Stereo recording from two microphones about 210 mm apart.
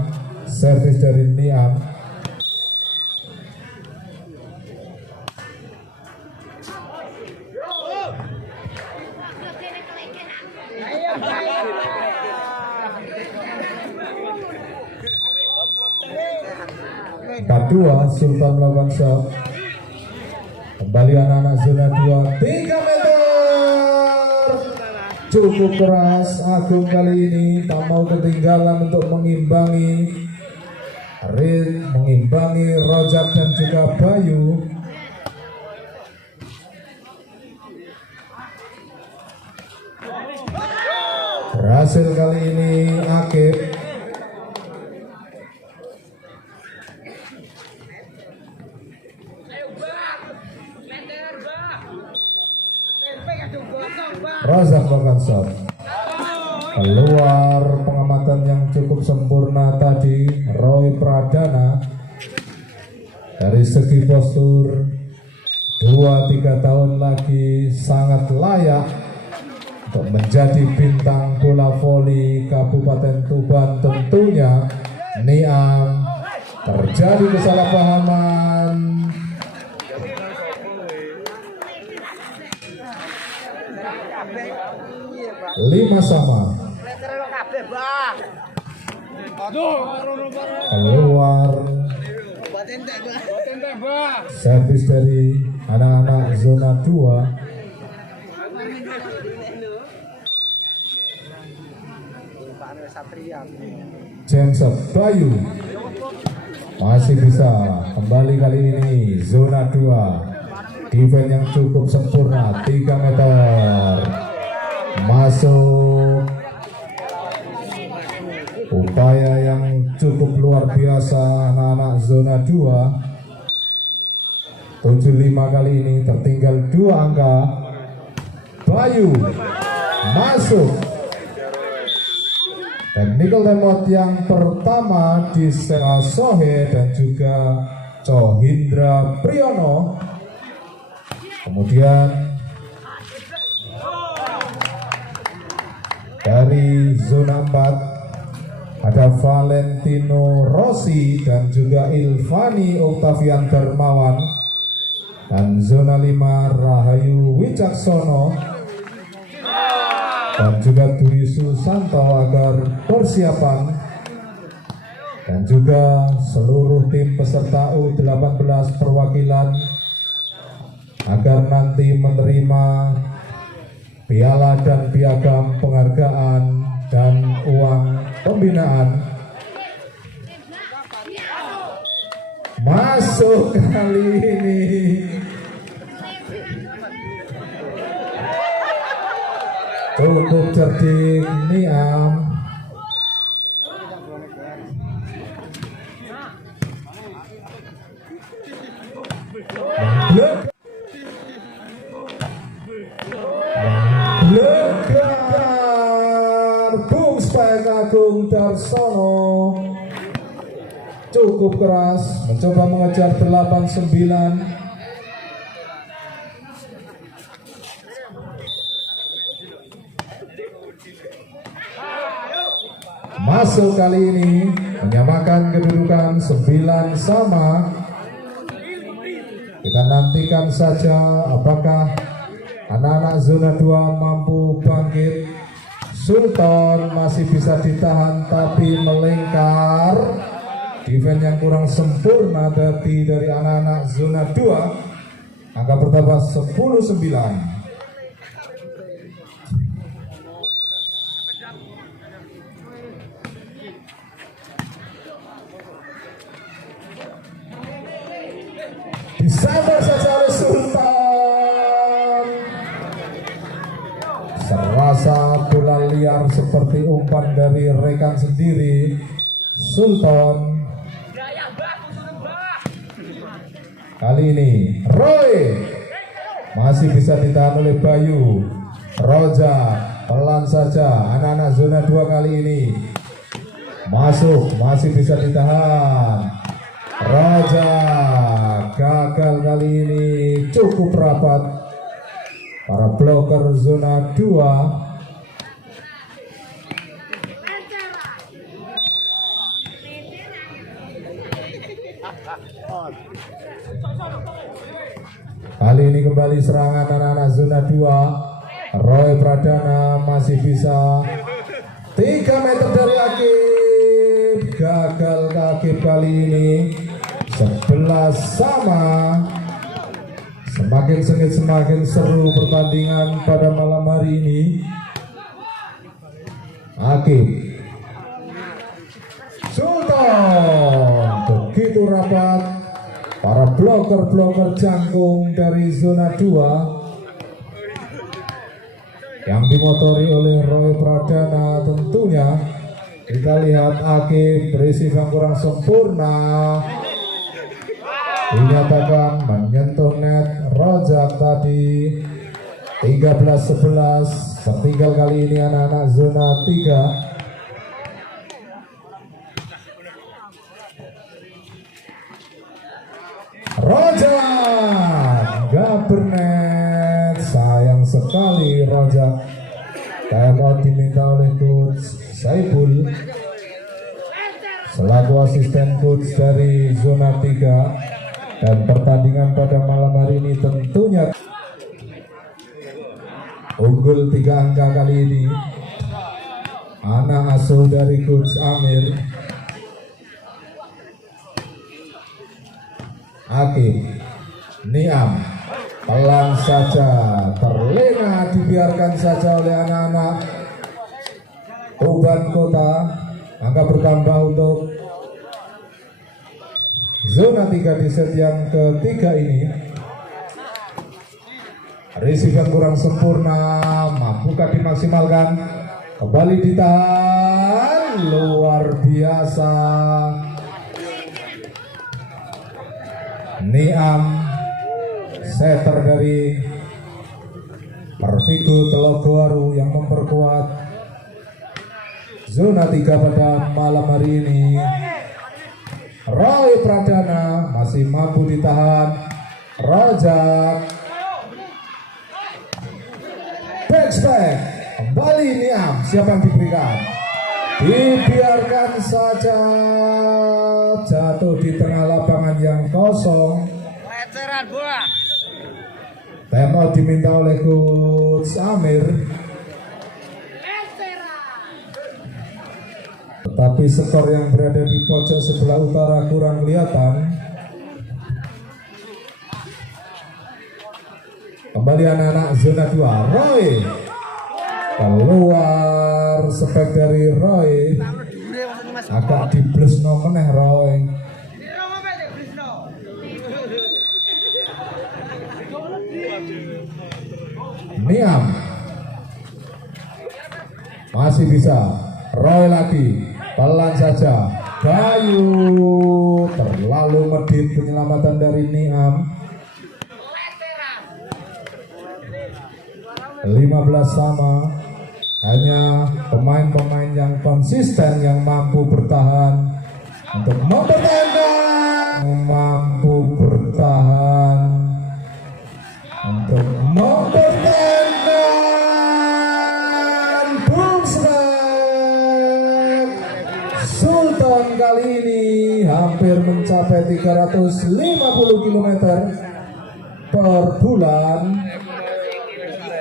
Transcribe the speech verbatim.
Servis dari Niam. Kedua, Sultan melakukan shot. Kembali anak-anak zona dua, tiga meter. Cukup keras. Agung kali ini tak mau ketinggalan untuk mengimbangi Mengimbangi Rojak dan juga Bayu. Berhasil kali ini Akib. Razak melakukan shot. Keluar, pengamatan yang cukup sempurna tadi Roy Pradana. Dari segi postur dua tiga tahun lagi sangat layak untuk menjadi bintang bola voli Kabupaten Tuban tentunya. Niam, terjadi kesalahpahaman. Lima sama. Keluar. Servis dari anak-anak zona dua. James Bayu masih bisa kembali kali ini zona dua. Defense yang cukup sempurna, tiga meter. Masuk. Upaya yang cukup luar biasa anak-anak zona dua. tujuh lima kali ini tertinggal dua angka. Bayu masuk. Technical timeout yang pertama di Sera Sohe dan juga Cohindra Priyono. Kemudian dari zona empat ada Valentino Rossi dan juga Ilvani Oktavian Darmawan. Dan zona lima Rahayu Wicaksono dan juga Dwi Susanto agar persiapan. Dan juga seluruh tim peserta U delapan belas perwakilan agar nanti menerima piala dan piagam penghargaan dan uang pembinaan. Masuk kali ini. Cukup cerdik Niam. Legar Bung Spek Agung Darsono cukup keras mencoba mengejar delapan sembilan. Masuk kali ini menyamakan kedudukan sembilan sama. Kita nantikan saja apakah anak-anak zona dua mampu bangkit. Sultan masih bisa ditahan tapi melingkar. Defense yang kurang sempurna tadi dari anak-anak zona dua. Angka bertambah sepuluh sembilan. Disabar saja oleh Sultan. Serasa bola liar seperti umpan dari rekan sendiri. Sultan Kali ini Roy masih bisa ditahan oleh Bayu. Roja pelan saja, anak-anak zona dua kali ini masuk, masih bisa ditahan. Roja gagal kali ini, cukup rapat para bloker zona dua. Kali ini kembali serangan anak-anak zona dua. Roy Pradana masih bisa tiga meter dari Akib. Gagal Akib kali ini. Sebelas sama. Semakin sengit semakin seru pertandingan pada malam hari ini. Akib Sultan begitu rapat. Para bloker-bloker jangkung dari zona dua yang dimotori oleh Roy Pradana tentunya. Kita lihat Akib berisi yang kurang sempurna, dinyatakan menyentuh net. Rojak tadi tiga belas sebelas. Tertinggal kali ini anak-anak zona tiga. Rojak gak bernet, sayang sekali Rojak. Time out diminta oleh coach Saiful selaku asisten coach dari zona tiga. Dan pertandingan pada malam hari ini tentunya unggul tiga angka kali ini anak asuh dari coach Amir. Akib Niam pelan saja, terlena, dibiarkan saja oleh anak-anak Tuban Kota. Angka bertambah untuk zona tiga di set yang ketiga ini. Receive yang kurang sempurna, mampukah dimaksimalkan? Kembali ditahan, luar biasa. Niam setter dari Pervigo Telogowaru yang memperkuat zona tiga pada malam hari ini. Roy Pradana masih mampu ditahan. Rojak backspike, kembali Niam, siapa yang diberikan? Dibiarkan saja, jatuh di tengah lapangan yang kosong. Time out diminta oleh coach Amir. Tetapi skor yang berada di pojok sebelah utara kurang kelihatan. Kembali anak-anak zona dua. Roy keluar, spek dari Roy agak dibles nomeneh Roy. Niam masih bisa. Roy lagi pelan saja. Bayu terlalu medit penyelamatan dari Niam. lima belas sama. Hanya pemain-pemain yang konsisten yang mampu bertahan untuk mempertahankan, mampu bertahan untuk mempertahankan. Boomsback Sultan kali ini hampir mencapai tiga ratus lima puluh kilometer per bulan.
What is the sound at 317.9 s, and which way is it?
Speech, 55° right (ahead or behind).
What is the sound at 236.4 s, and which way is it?
A man's voice, 55° right (ahead or behind).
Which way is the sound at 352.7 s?
55° right (ahead or behind).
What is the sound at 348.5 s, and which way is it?
A man's voice, 55° right (ahead or behind).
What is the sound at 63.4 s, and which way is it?
A man's voice, 40° right (ahead or behind).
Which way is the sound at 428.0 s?
55° right (ahead or behind).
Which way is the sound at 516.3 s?
60° right (ahead or behind).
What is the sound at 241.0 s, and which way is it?
A man's voice, 55° right (ahead or behind).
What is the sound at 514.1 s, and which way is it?
Mantra, 60° right (ahead or behind).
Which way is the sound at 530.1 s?
55° right (ahead or behind).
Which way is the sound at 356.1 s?
50° right (ahead or behind).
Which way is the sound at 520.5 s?
55° right (ahead or behind).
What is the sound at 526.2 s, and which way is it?
A man's voice, 55° right (ahead or behind).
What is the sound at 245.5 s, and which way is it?
A man's voice, 55° right (ahead or behind).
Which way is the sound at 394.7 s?
55° right (ahead or behind).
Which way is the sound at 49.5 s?
55° right (ahead or behind).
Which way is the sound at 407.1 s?
55° right (ahead or behind).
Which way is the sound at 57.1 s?
50° right (ahead or behind).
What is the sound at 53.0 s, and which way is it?
Chatter, 50° right (ahead or behind).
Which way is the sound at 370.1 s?
55° right (ahead or behind).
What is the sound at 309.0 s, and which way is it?
Speech, 60° right (ahead or behind).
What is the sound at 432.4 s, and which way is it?
A man's voice, 55° right (ahead or behind).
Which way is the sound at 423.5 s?
55° right (ahead or behind).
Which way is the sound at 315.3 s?
55° right (ahead or behind).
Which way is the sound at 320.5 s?
55° right (ahead or behind).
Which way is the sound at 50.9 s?
55° right (ahead or behind).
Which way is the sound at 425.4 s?
55° right (ahead or behind).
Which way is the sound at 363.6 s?
55° right (ahead or behind).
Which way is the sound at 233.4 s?
55° right (ahead or behind).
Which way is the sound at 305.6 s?
60° right (ahead or behind).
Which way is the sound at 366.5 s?
55° right (ahead or behind).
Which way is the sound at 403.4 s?
55° right (ahead or behind).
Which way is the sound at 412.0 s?
55° right (ahead or behind).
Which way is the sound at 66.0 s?
50° right (ahead or behind).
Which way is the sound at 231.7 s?
55° right (ahead or behind).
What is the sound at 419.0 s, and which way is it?
A man's voice, 55° right (ahead or behind).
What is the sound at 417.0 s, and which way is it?
Music, 55° right (ahead or behind).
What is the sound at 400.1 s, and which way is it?
Chop, 20° left (ahead or behind).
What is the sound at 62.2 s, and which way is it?
Basketball bounce, 35° right (ahead or behind).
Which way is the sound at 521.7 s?
55° right (ahead or behind).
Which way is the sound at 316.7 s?
30° left (ahead or behind).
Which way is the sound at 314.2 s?
60° right (ahead or behind).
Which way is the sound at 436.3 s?
55° right (ahead or behind).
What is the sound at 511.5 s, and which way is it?
Music, 55° right (ahead or behind).